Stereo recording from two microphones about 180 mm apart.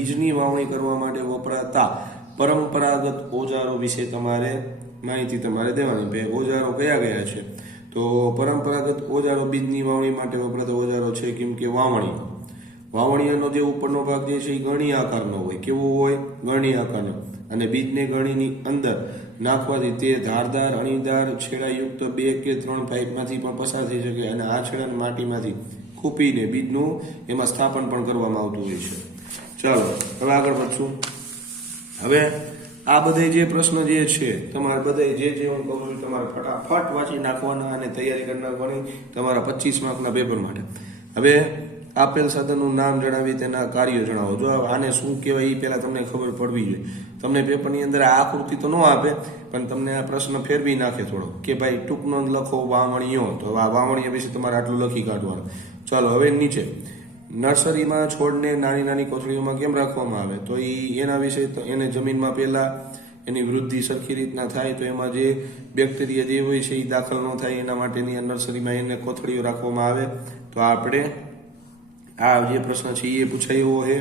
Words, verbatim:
બીજની વાવણી કરવા માટે વપરાતા પરંપરાગત ઓજારો વિશે તમારે માહિતી તમારે દેવાની. ભાઈ ઓજારો કયા કયા છે? તો પરંપરાગત ઓજારો બીજની વાવણી માટે વપરાતા ઓજારો છે કેમ કે વાવણી વાવણીનો જે ઉપરનો ભાગ જે છે એ ગણી આકારનો હોય. કેવો હોય? ગણી આકારનો. અને બીજને ગણીની અંદર નાખવાથી તે ધારદાર અણીદાર છેડાયુક્ત બે કે ત્રણ પાઇપમાંથી પણ પસાર થઈ શકે અને આ છેડાની માટીમાંથી ખૂપીને બીજનું એમાં સ્થાપન પણ કરવામાં આવતું હોય છે. ચાલો હવે આગળ વધશું. હવે આ બધા જે પ્રશ્ન જે છે તમારે બધા જે જે હું કહું છું તમારે ફટાફટ વાંચી નાખવાના અને તૈયારી કરી નાખવાની તમારા પચીસ માર્કના પેપર માટે. હવે આપેલ સાધનનું નામ જણાવી તેના કાર્યો જણાવો. જો આને શું કહેવાય એ પહેલા તમને ખબર પડવી જોઈએ. તમને પેપરની અંદર આ આકૃતિ તો ન આપે પણ તમને આ પ્રશ્ન ફેરવી નાખે થોડો કે ભાઈ ટૂંકનો લખો વાવણીઓ. તો આ વાવણીઓ વિશે તમારે આટલું લખી કાઢવાનું. ચાલો હવે નીચે નર્સરીમાં છોડને નાની નાની કોથળીઓમાં કેમ રાખવામાં આવે? તો એ એના વિશે તો એને જમીનમાં પહેલા એની વૃદ્ધિ સરખી રીતના થાય તો એમાં જે બેક્ટેરિયા જે હોય છે એ દાખલ ન થાય એના માટેની નર્સરીમાં એને કોથળીઓ રાખવામાં આવે. તો આપણે આ જે પ્રશ્ન છે એ પૂછાયો છે.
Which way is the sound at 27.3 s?
45° right (ahead or behind).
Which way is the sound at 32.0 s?
50° right (ahead or behind).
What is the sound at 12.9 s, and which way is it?
Mantra, 50° right (ahead or behind).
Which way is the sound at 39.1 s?
45° right (ahead or behind).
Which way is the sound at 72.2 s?
45° right (ahead or behind).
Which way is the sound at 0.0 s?
45° right (ahead or behind).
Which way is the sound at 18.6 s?
45° right (ahead or behind).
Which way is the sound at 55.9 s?
45° right (ahead or behind).